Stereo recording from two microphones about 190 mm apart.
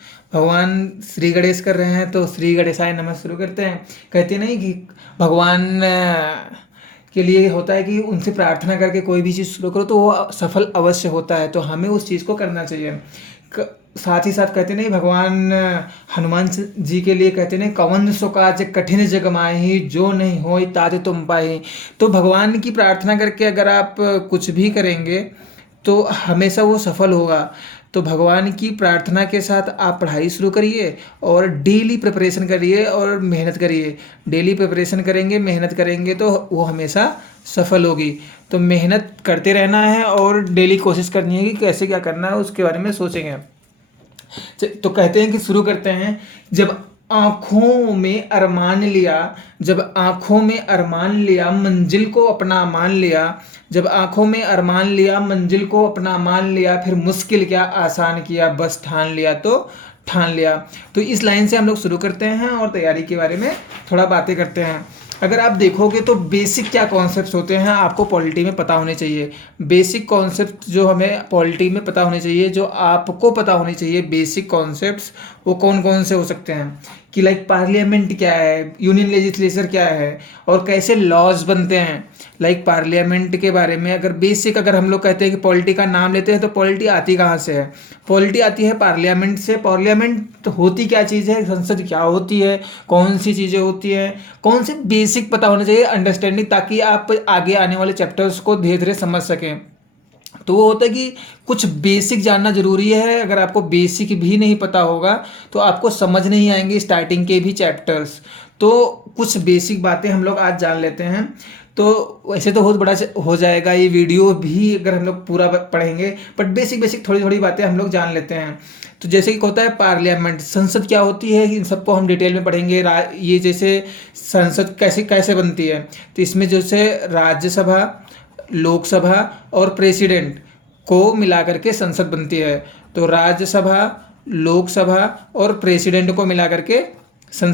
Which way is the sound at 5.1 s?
30° left (ahead or behind).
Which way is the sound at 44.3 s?
30° left (ahead or behind).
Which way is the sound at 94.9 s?
35° left (ahead or behind).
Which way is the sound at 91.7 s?
25° left (ahead or behind).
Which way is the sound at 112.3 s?
35° left (ahead or behind).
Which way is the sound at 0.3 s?
55° left (ahead or behind).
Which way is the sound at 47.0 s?
55° left (ahead or behind).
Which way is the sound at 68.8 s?
45° left (ahead or behind).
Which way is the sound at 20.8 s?
30° left (ahead or behind).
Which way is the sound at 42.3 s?
5° left (ahead or behind).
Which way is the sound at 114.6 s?
50° left (ahead or behind).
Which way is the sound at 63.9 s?
55° left (ahead or behind).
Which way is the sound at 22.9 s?
50° left (ahead or behind).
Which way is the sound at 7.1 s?
50° left (ahead or behind).